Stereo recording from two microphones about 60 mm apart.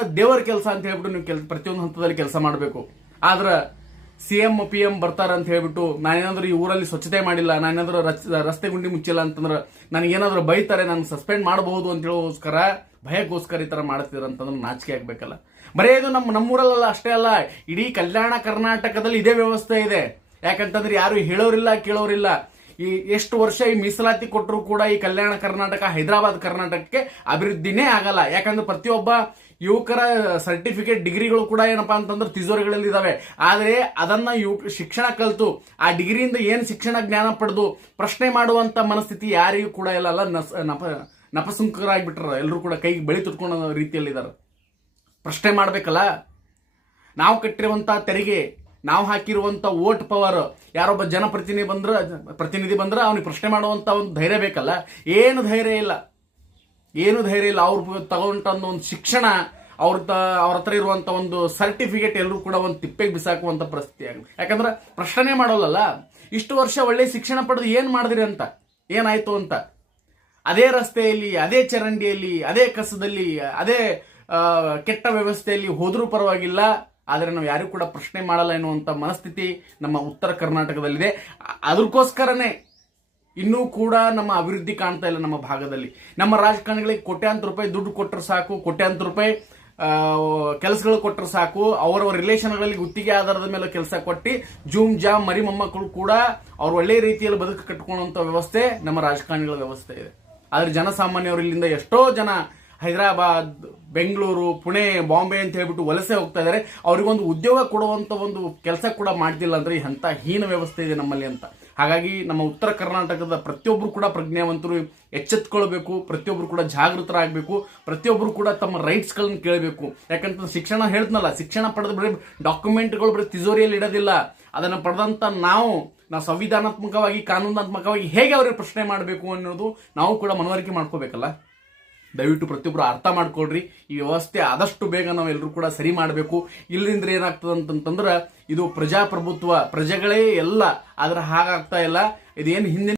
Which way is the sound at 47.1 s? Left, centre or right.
Right.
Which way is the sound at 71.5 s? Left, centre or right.
Right.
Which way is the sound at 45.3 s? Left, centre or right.
Right.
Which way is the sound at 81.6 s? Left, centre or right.
Centre.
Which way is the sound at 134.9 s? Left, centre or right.
Right.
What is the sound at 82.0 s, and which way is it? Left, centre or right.
Speech, right.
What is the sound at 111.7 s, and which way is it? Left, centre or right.
Speech, right.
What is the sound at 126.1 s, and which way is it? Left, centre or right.
Speech, right.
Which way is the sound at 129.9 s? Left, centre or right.
Right.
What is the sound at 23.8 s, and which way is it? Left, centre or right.
Speech, right.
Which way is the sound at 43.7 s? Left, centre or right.
Right.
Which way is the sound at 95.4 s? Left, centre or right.
Right.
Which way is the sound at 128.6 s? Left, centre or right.
Right.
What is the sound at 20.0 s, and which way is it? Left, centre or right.
Speech, right.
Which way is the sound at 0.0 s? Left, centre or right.
Right.